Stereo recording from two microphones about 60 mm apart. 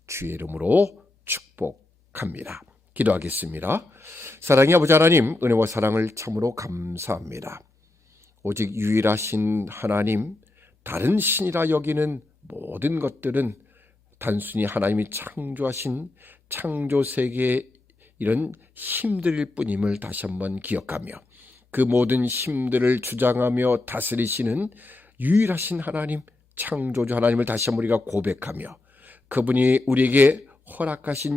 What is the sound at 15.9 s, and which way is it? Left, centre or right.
Speech, right.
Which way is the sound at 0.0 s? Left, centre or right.
Right.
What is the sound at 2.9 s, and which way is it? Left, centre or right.
Speech, right.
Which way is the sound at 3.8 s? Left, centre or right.
Right.